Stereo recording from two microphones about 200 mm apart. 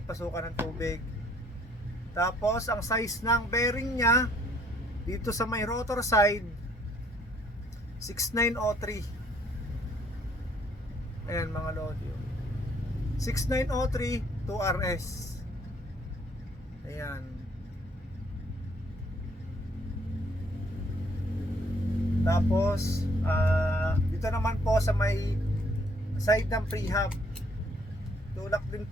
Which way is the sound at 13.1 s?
15° left (ahead or behind).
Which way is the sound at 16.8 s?
15° left (ahead or behind).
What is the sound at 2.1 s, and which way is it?
Speech, 15° left (ahead or behind).